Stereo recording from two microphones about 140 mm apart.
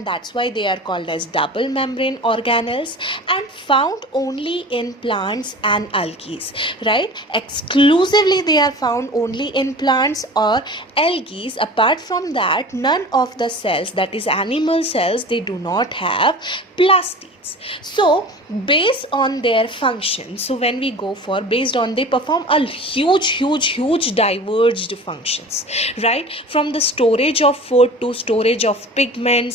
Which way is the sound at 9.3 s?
35° left (ahead or behind).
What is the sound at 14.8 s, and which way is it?
Speech, 45° left (ahead or behind).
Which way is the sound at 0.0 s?
35° left (ahead or behind).